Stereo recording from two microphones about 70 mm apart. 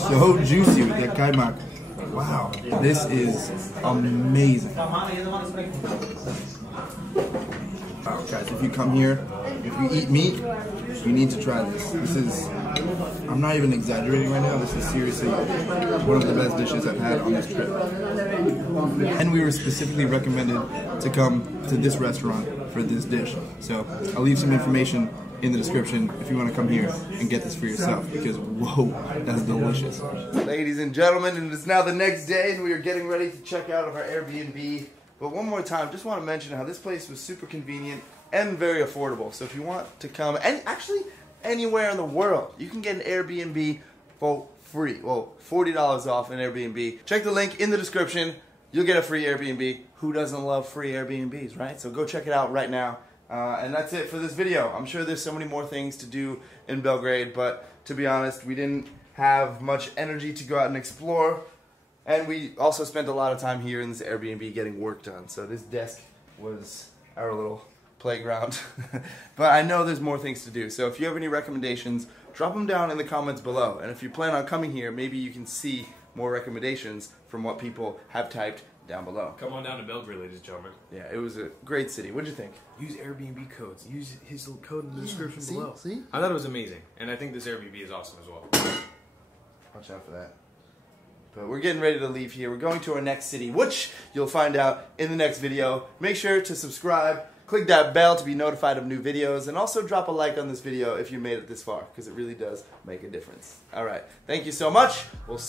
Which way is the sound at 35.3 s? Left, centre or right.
Centre.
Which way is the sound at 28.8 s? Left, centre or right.
Centre.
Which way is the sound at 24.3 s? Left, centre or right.
Left.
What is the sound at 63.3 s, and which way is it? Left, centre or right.
Speech, centre.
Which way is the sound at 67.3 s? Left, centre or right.
Centre.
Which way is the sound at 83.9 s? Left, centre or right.
Centre.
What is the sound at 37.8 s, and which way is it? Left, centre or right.
Speech, centre.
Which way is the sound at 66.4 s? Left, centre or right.
Centre.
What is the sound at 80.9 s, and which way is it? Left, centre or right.
Speech, centre.